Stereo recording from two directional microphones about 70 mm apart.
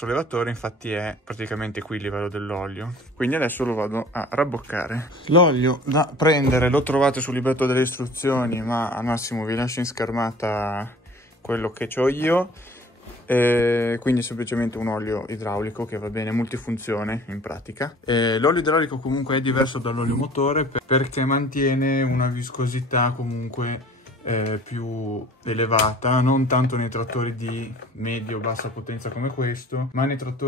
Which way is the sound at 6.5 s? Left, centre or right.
Left.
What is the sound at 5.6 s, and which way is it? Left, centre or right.
Speech, left.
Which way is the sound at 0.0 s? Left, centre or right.
Centre.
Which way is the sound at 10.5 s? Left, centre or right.
Left.